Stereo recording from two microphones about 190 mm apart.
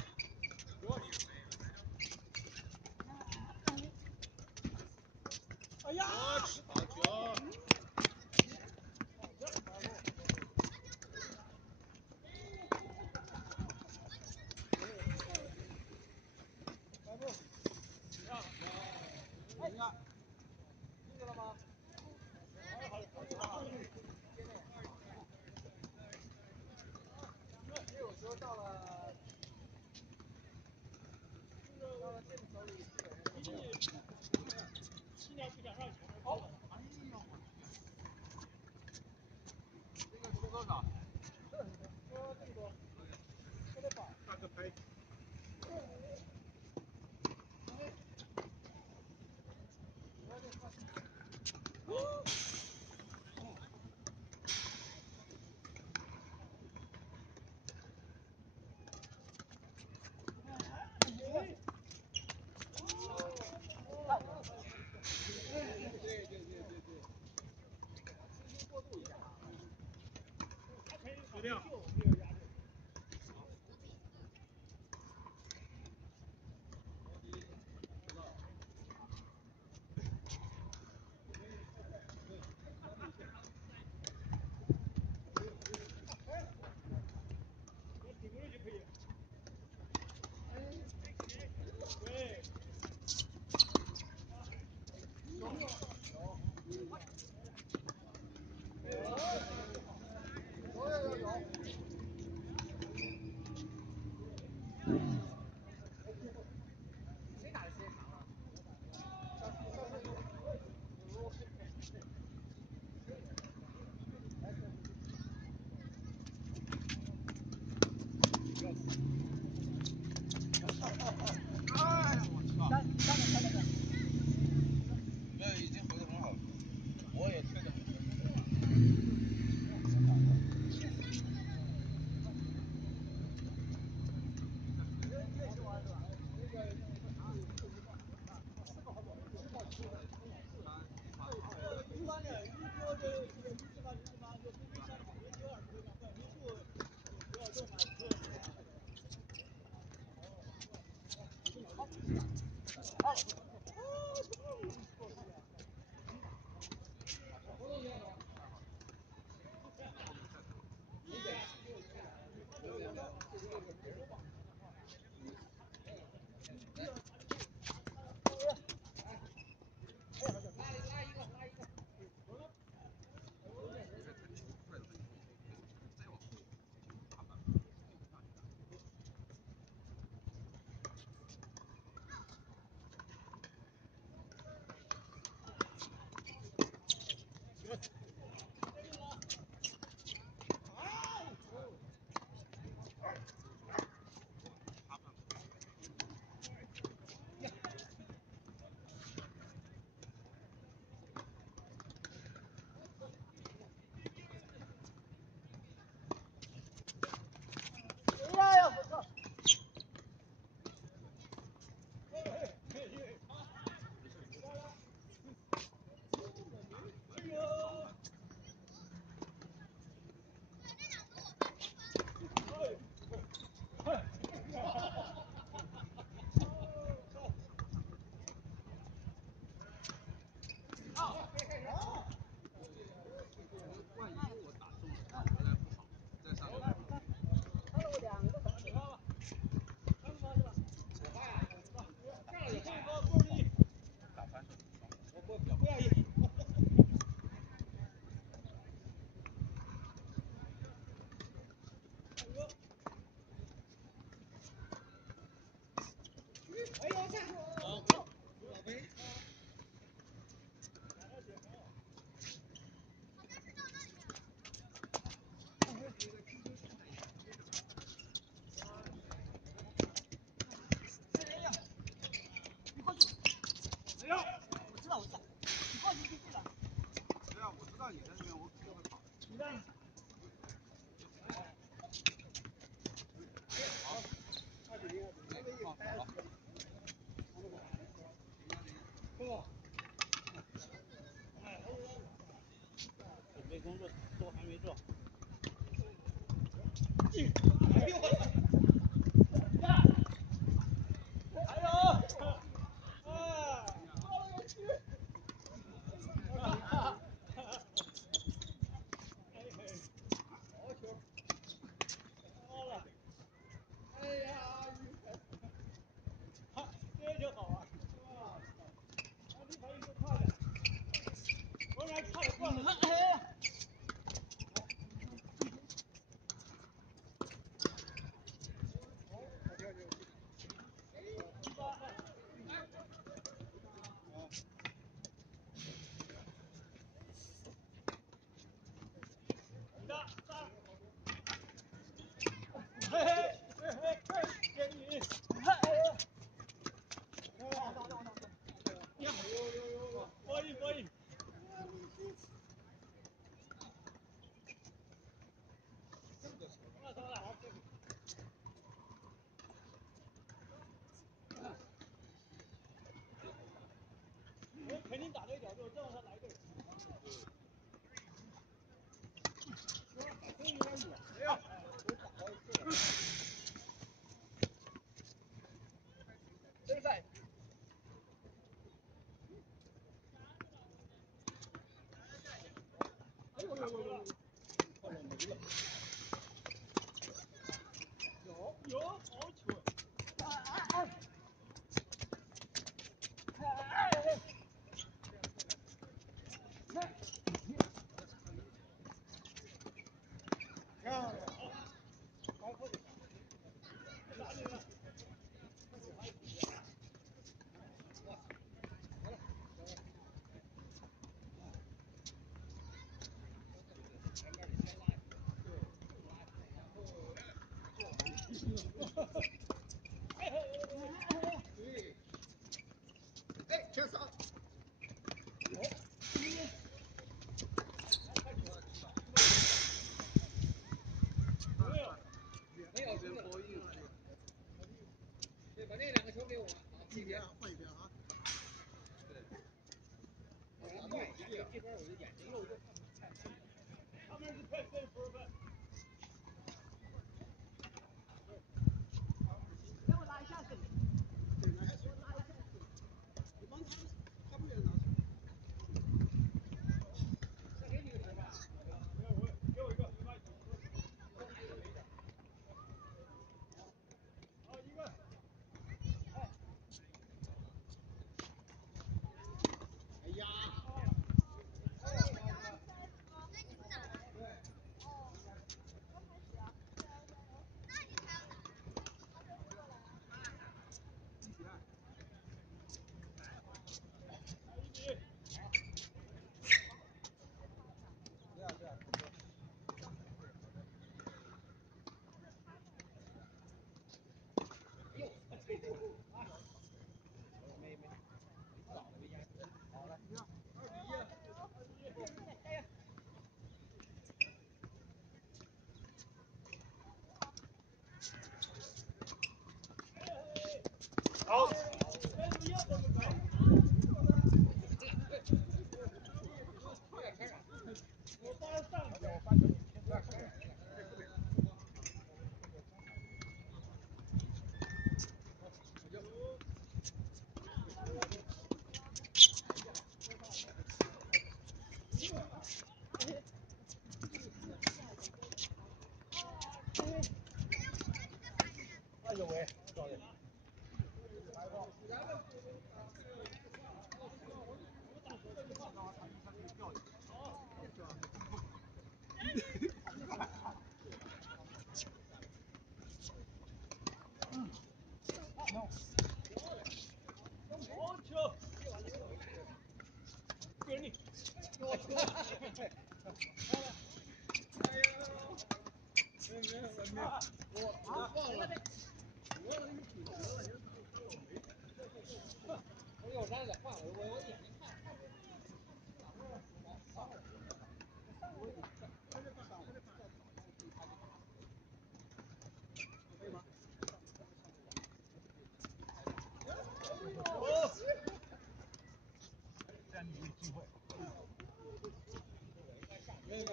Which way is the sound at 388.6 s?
Centre (ahead or behind).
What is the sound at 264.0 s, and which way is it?
Horse, 10° left (ahead or behind).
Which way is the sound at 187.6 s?
5° left (ahead or behind).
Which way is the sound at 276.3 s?
50° right (ahead or behind).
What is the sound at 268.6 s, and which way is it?
Clip-clop, 15° right (ahead or behind).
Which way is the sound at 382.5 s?
5° right (ahead or behind).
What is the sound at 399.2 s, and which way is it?
Clip-clop, 5° left (ahead or behind).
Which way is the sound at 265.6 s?
Centre (ahead or behind).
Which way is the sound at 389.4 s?
10° left (ahead or behind).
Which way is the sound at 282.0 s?
35° right (ahead or behind).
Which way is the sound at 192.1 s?
Centre (ahead or behind).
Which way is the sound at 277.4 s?
10° right (ahead or behind).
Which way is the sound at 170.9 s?
40° right (ahead or behind).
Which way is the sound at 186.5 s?
30° right (ahead or behind).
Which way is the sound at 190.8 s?
20° left (ahead or behind).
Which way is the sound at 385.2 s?
Centre (ahead or behind).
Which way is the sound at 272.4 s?
35° right (ahead or behind).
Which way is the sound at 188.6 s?
Centre (ahead or behind).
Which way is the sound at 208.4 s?
15° left (ahead or behind).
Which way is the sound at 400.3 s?
Centre (ahead or behind).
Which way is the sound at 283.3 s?
55° right (ahead or behind).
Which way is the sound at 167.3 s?
5° left (ahead or behind).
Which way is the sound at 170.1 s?
30° right (ahead or behind).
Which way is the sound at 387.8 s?
15° left (ahead or behind).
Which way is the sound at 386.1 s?
5° left (ahead or behind).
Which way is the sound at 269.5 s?
35° right (ahead or behind).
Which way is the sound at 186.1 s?
5° right (ahead or behind).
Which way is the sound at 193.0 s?
40° left (ahead or behind).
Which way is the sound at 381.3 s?
35° right (ahead or behind).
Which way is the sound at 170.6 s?
40° right (ahead or behind).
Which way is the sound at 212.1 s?
5° right (ahead or behind).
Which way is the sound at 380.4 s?
10° right (ahead or behind).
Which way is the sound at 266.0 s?
5° left (ahead or behind).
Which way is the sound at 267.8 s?
20° left (ahead or behind).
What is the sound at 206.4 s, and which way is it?
Clip-clop, 10° left (ahead or behind).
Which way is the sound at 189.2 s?
10° left (ahead or behind).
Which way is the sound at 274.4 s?
30° right (ahead or behind).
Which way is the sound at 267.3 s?
Centre (ahead or behind).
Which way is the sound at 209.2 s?
5° left (ahead or behind).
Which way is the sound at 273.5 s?
25° right (ahead or behind).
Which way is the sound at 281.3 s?
10° right (ahead or behind).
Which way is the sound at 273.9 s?
5° right (ahead or behind).